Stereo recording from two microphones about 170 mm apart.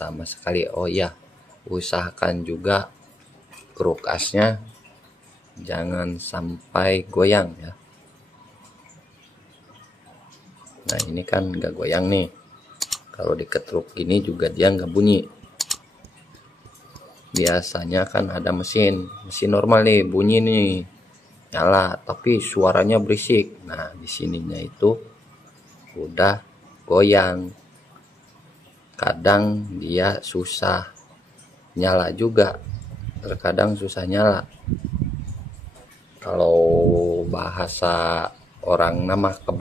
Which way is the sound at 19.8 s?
15° left (ahead or behind).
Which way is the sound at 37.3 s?
10° left (ahead or behind).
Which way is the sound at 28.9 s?
15° left (ahead or behind).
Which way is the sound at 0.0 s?
10° left (ahead or behind).